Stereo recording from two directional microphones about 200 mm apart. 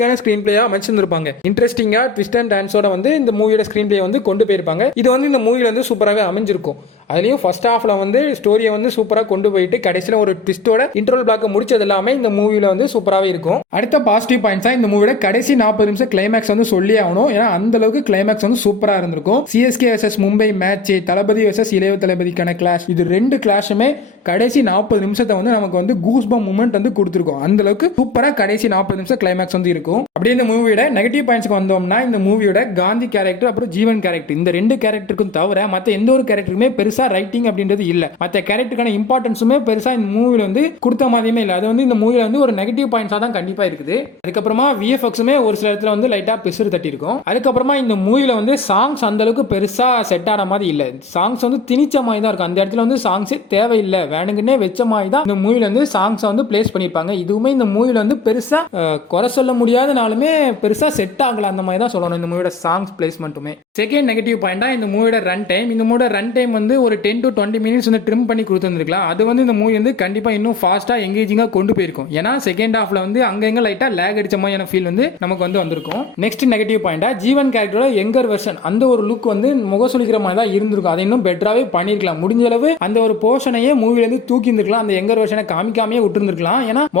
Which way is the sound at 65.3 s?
50° left (ahead or behind).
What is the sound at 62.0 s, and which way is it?
Speech, 15° left (ahead or behind).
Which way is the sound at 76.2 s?
35° left (ahead or behind).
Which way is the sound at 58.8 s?
30° left (ahead or behind).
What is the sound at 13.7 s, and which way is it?
Speech, 40° left (ahead or behind).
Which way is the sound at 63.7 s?
50° left (ahead or behind).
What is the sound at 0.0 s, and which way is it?
Speech, 40° left (ahead or behind).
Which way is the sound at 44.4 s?
35° left (ahead or behind).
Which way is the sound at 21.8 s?
40° left (ahead or behind).